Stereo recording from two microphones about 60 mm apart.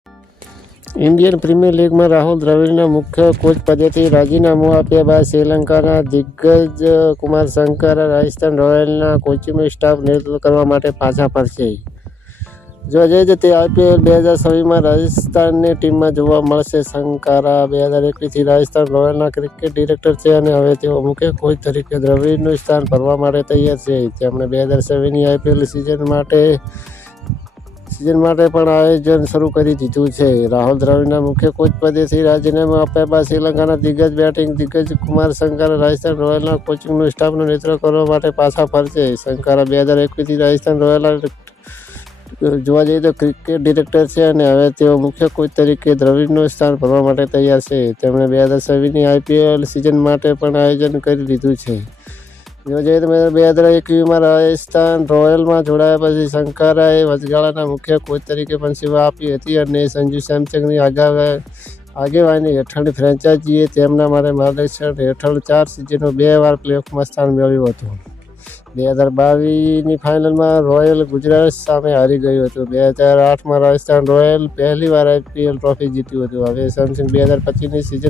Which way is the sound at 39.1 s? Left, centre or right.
Left.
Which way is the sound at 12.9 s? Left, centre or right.
Left.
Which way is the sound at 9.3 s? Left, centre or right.
Left.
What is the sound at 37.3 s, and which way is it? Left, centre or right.
Speech, left.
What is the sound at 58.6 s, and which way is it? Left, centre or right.
Speech, left.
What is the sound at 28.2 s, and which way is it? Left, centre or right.
Speech, left.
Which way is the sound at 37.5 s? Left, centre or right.
Left.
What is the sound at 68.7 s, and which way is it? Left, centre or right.
Speech, left.